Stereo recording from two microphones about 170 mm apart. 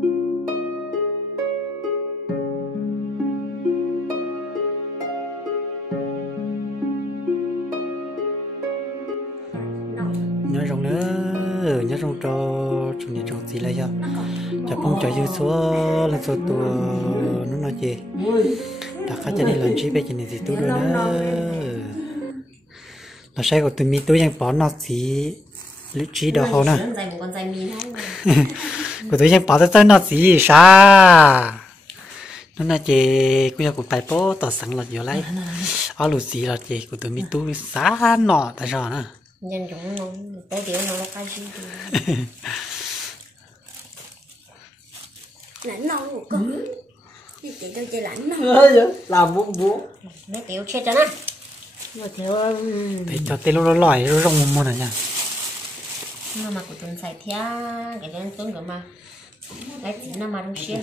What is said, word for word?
nhớ rồng nữa nhớ rồng cho trong nhà trồng gì lại cho chả phong chả dư số lên số tua nó nói gì đặt khách cho nên lần chỉ bây giờ này thì tôi nữa là sai của tụi mình tôiยังbỏ nó gì lưỡi chỉ đó hồ nè của tôiยังbỏ tới nó gì sao nó nói chị cũng như của tài bố tỏ sẵn là nhiều lấy ở lụt gì là chị của tụi mình tôi xá nọ tại sao nè nhân chúng nó có điều nó cái gì lãnh nó có chị tôi chơi lãnh nó làm bún bún nó tiểu chết cho nó nó tiểu để cho tên nó lòi nó rong một này nha mà của tôi xài theo cái đen tuấn của mà cái gì nó mà đông xuyên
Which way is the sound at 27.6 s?
Centre (ahead or behind).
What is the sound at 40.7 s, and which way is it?
Speech, 10° right (ahead or behind).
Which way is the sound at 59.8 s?
5° right (ahead or behind).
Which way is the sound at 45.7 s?
55° right (ahead or behind).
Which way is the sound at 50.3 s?
15° right (ahead or behind).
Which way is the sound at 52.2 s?
30° left (ahead or behind).